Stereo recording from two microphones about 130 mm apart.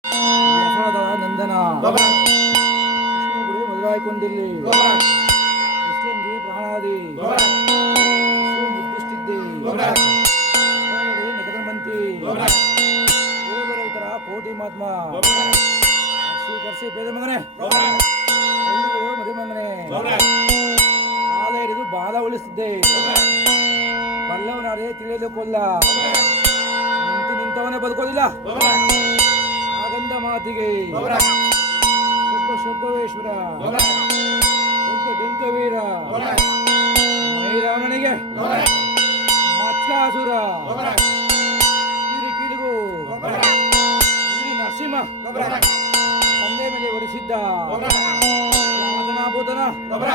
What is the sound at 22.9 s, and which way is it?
Speech, 50° right (ahead or behind).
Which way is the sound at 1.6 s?
30° right (ahead or behind).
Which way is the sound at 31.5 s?
30° right (ahead or behind).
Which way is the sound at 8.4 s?
25° right (ahead or behind).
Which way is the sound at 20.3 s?
55° right (ahead or behind).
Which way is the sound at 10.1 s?
50° right (ahead or behind).